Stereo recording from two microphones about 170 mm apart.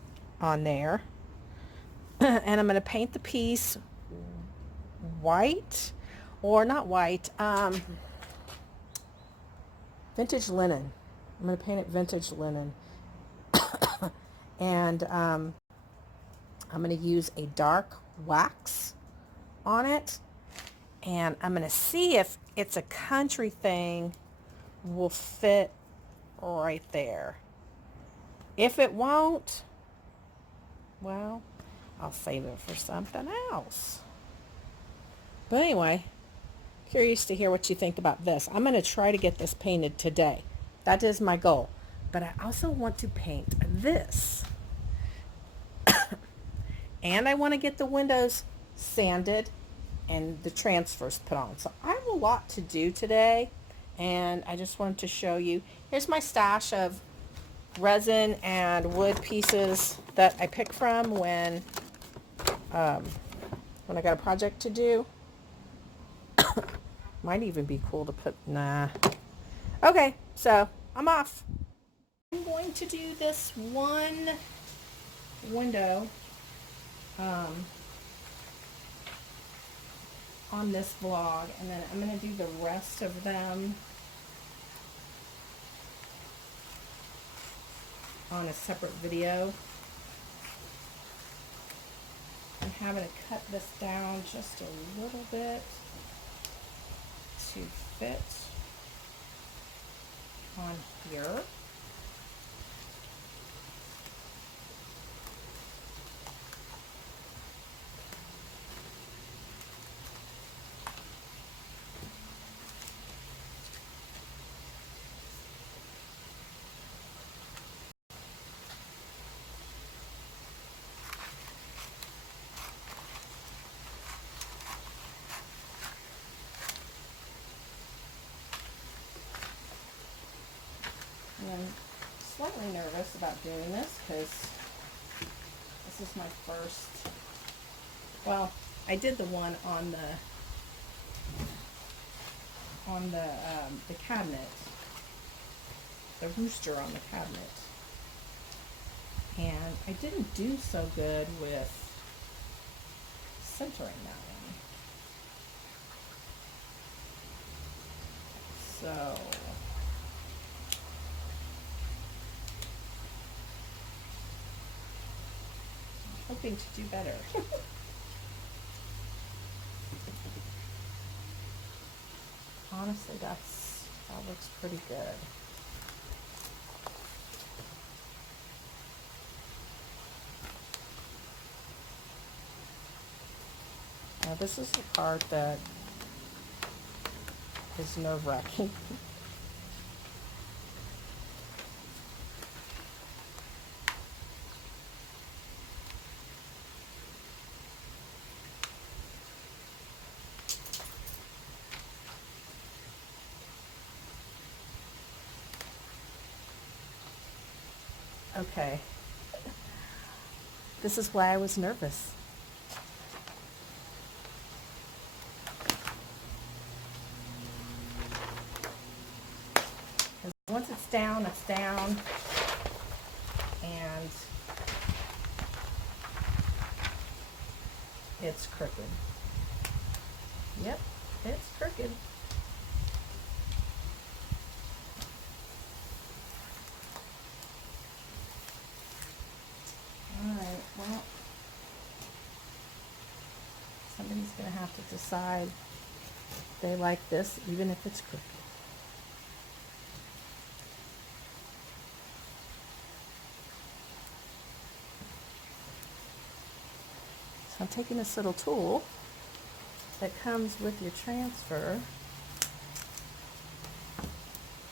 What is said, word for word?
on there. And I'm going to paint the piece white, or not white, um, vintage linen. I'm going to paint it vintage linen. And um, I'm going to use a dark wax on it. And I'm going to see if it's a country thing will fit right there. If it won't, well, I'll save it for something else. But anyway, curious to hear what you think about this. I'm going to try to get this painted today. That is my goal. But I also want to paint this. And I want to get the windows sanded and the transfers put on. So I have a lot to do today, and I just wanted to show you. Here's my stash of resin and wood pieces that I pick from when um, when I got a project to do. Might even be cool to put, nah. Okay, so I'm off. I'm going to do this one window um, on this vlog, and then I'm going to do the rest of them on a separate video. I'm having to cut this down just a little bit to fit on here. I'm slightly nervous about doing this because this is my first, well, I did the one on the on the um, the cabinet, the rooster on the cabinet, and I didn't do so good with centering that one. So hoping to do better. Honestly, that's that looks pretty good. Now this is the part that is nerve-wracking. Okay, this is why I was nervous. Because once it's down, it's down, and it's crooked. Yep, it's crooked. Well, somebody's going to have to decide if they like this, even if it's crooked. So I'm taking this little tool that comes with your transfer,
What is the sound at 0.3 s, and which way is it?
Speech, centre (ahead or behind).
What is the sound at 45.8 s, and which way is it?
Cough, 10° left (ahead or behind).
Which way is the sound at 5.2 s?
Centre (ahead or behind).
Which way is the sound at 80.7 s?
35° left (ahead or behind).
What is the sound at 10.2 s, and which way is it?
Speech, 25° left (ahead or behind).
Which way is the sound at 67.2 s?
15° left (ahead or behind).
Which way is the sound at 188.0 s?
30° left (ahead or behind).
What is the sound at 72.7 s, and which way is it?
Speech, 40° left (ahead or behind).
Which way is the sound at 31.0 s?
5° left (ahead or behind).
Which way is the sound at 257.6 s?
15° left (ahead or behind).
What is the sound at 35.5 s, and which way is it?
Speech, 30° left (ahead or behind).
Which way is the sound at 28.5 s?
10° left (ahead or behind).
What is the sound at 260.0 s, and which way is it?
Speech, 15° left (ahead or behind).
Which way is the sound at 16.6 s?
20° left (ahead or behind).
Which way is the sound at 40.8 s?
20° left (ahead or behind).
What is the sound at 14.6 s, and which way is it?
Speech, 20° left (ahead or behind).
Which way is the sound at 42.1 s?
10° left (ahead or behind).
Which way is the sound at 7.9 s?
15° left (ahead or behind).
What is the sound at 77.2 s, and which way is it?
Speech, 40° left (ahead or behind).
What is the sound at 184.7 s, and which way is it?
Speech, 25° left (ahead or behind).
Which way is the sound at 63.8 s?
20° left (ahead or behind).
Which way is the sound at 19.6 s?
25° left (ahead or behind).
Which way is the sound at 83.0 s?
45° left (ahead or behind).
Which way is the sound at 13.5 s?
25° left (ahead or behind).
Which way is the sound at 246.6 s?
20° left (ahead or behind).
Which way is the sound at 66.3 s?
15° left (ahead or behind).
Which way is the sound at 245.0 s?
20° left (ahead or behind).